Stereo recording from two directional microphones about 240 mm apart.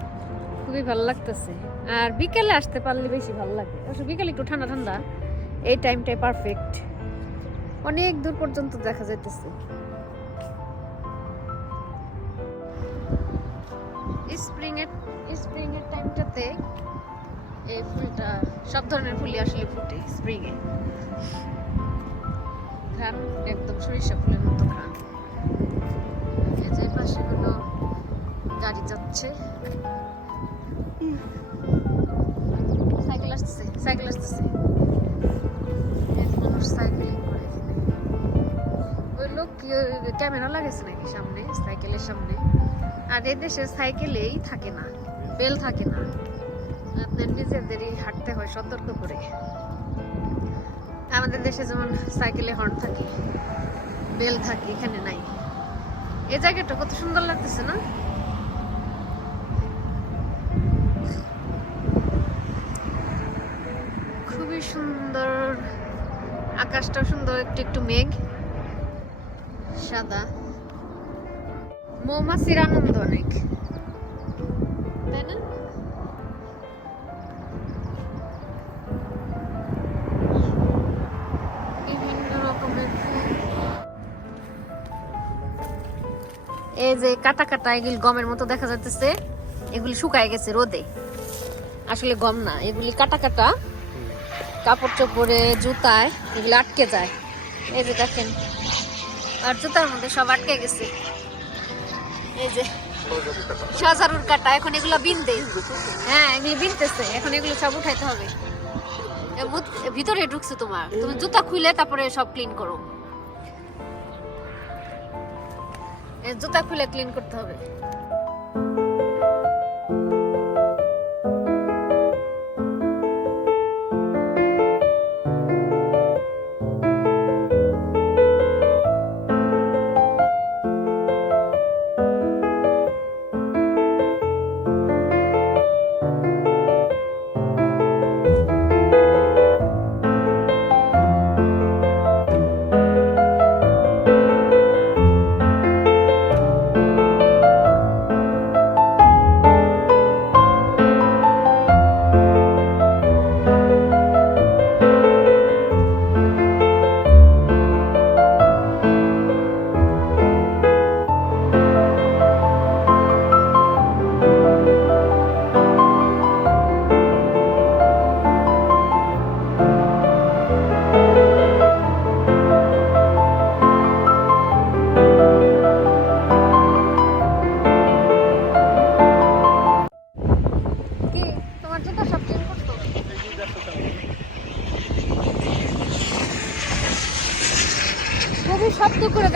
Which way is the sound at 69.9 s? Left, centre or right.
Centre.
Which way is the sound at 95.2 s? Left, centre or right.
Centre.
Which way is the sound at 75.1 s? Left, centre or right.
Centre.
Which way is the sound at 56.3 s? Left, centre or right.
Centre.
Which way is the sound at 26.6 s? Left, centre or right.
Centre.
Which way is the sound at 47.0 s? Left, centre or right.
Centre.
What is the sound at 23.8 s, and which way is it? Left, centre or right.
Music, centre.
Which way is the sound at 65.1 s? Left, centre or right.
Centre.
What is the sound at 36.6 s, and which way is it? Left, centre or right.
Music, centre.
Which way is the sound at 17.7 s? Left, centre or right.
Centre.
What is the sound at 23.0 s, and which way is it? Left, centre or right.
A woman's voice, centre.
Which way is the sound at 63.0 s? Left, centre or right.
Right.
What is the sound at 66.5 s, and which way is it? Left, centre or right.
Speech, centre.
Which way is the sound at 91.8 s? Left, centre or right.
Centre.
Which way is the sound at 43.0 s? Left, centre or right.
Centre.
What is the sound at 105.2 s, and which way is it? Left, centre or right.
Speech, centre.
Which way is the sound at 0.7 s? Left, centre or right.
Centre.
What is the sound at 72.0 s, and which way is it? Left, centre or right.
A woman's voice, centre.